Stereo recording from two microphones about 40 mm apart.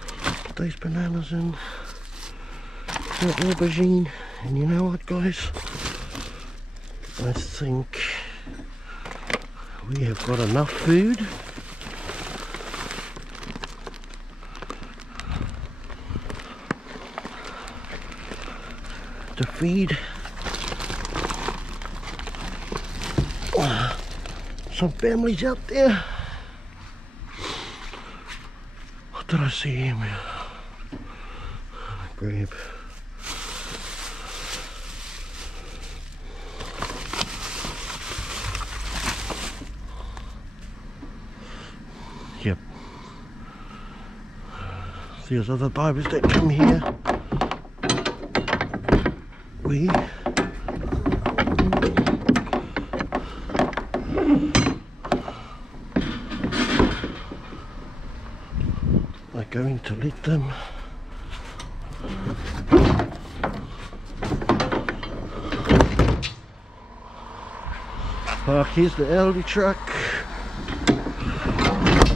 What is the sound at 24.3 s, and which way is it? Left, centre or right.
Speech, centre.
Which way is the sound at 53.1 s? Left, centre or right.
Centre.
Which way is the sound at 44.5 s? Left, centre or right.
Centre.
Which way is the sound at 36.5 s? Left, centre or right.
Centre.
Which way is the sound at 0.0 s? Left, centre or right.
Right.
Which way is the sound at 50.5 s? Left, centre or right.
Right.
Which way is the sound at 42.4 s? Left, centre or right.
Centre.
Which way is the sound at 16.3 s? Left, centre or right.
Centre.